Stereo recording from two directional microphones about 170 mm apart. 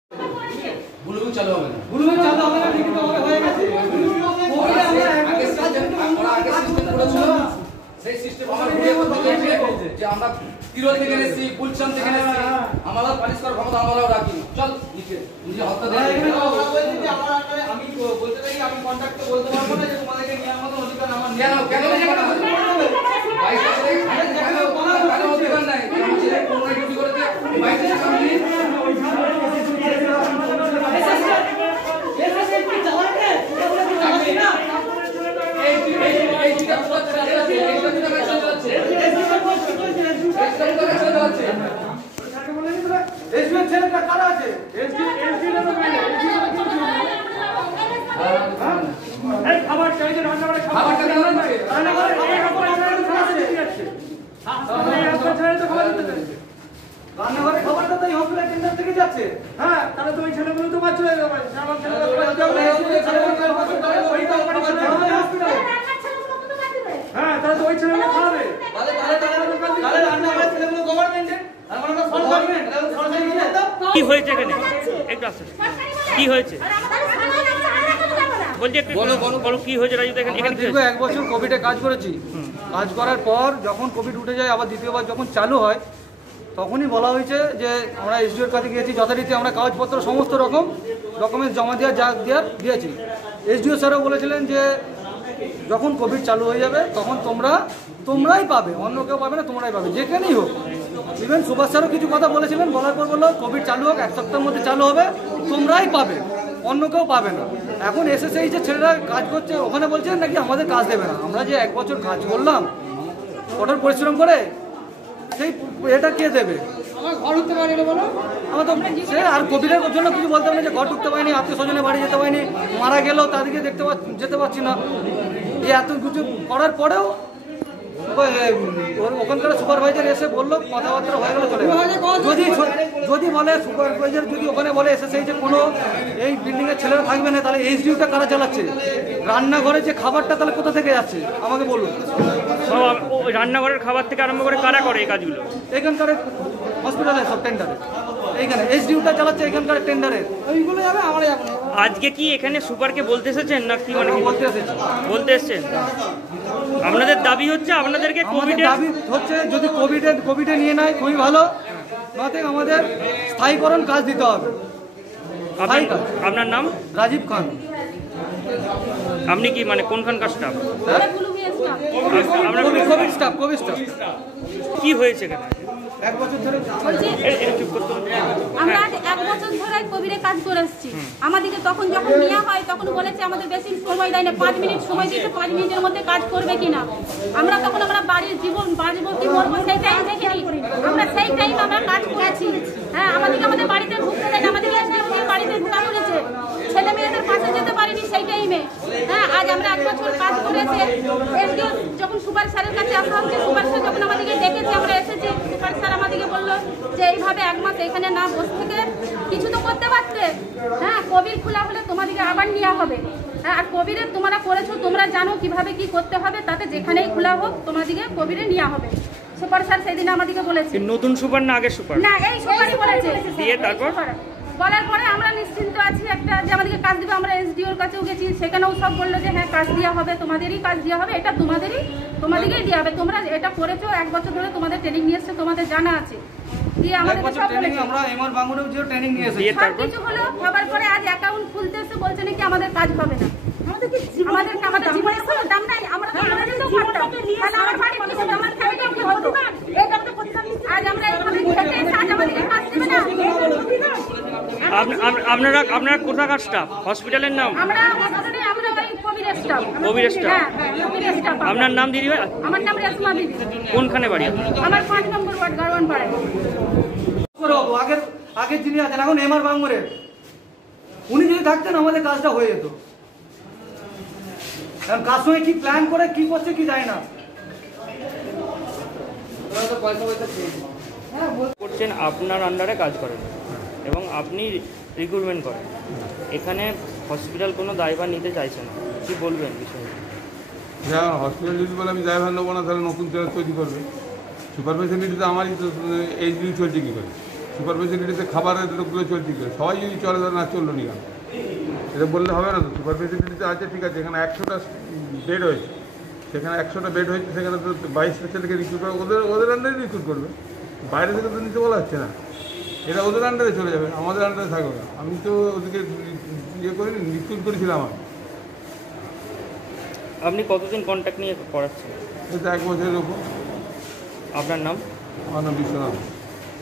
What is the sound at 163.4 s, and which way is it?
A man's voice, 5° right (ahead or behind).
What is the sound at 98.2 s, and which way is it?
A man's voice, 5° right (ahead or behind).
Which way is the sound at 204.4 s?
Centre (ahead or behind).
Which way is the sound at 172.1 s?
5° right (ahead or behind).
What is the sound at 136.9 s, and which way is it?
A man's voice, 10° right (ahead or behind).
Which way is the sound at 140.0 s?
5° right (ahead or behind).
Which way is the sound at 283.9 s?
15° left (ahead or behind).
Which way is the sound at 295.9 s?
Centre (ahead or behind).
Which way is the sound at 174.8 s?
5° left (ahead or behind).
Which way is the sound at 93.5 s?
10° right (ahead or behind).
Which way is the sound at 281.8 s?
10° left (ahead or behind).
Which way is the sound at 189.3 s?
10° right (ahead or behind).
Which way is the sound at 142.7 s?
5° right (ahead or behind).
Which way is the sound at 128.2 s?
5° right (ahead or behind).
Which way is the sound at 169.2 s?
Centre (ahead or behind).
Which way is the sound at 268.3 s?
10° right (ahead or behind).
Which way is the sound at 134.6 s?
5° right (ahead or behind).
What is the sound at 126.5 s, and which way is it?
Speech, 5° right (ahead or behind).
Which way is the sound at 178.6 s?
5° right (ahead or behind).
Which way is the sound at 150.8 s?
35° right (ahead or behind).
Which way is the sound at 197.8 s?
5° right (ahead or behind).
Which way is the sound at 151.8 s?
5° right (ahead or behind).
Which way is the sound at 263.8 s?
5° left (ahead or behind).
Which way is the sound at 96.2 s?
5° right (ahead or behind).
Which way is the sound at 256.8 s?
Centre (ahead or behind).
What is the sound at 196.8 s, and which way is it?
Chatter, 10° right (ahead or behind).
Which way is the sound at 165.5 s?
10° right (ahead or behind).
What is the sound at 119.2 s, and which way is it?
Speech, 5° right (ahead or behind).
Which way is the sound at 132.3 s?
10° right (ahead or behind).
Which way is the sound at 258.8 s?
10° right (ahead or behind).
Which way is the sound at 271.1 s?
15° right (ahead or behind).